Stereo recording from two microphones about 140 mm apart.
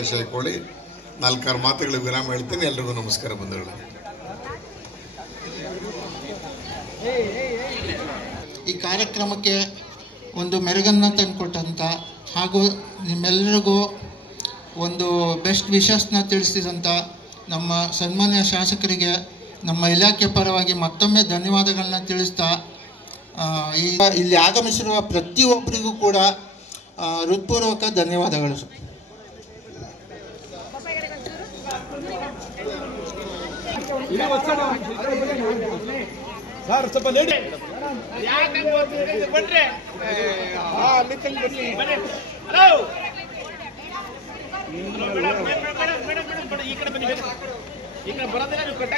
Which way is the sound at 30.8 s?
30° left (ahead or behind).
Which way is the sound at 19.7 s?
35° left (ahead or behind).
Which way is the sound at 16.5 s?
35° left (ahead or behind).